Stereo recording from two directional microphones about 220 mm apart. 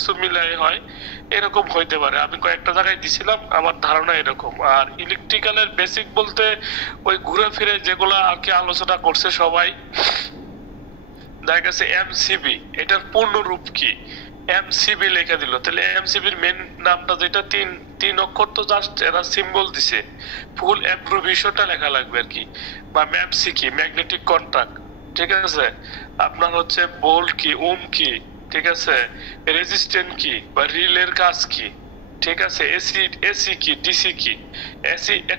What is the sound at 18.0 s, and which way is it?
Speech, 45° right (ahead or behind).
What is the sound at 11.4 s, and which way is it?
A man's voice, 45° right (ahead or behind).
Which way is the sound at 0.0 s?
45° right (ahead or behind).